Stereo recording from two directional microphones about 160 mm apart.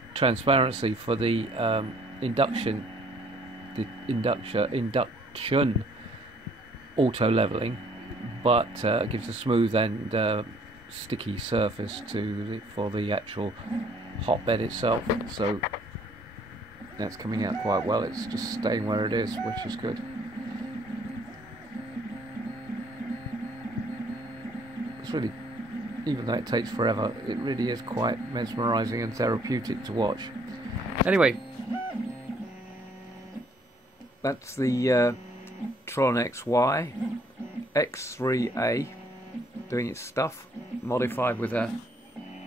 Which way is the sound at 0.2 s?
35° right (ahead or behind).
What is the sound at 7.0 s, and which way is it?
Speech, 35° right (ahead or behind).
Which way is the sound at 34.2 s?
20° left (ahead or behind).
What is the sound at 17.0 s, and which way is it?
Speech, 25° right (ahead or behind).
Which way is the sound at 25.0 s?
25° right (ahead or behind).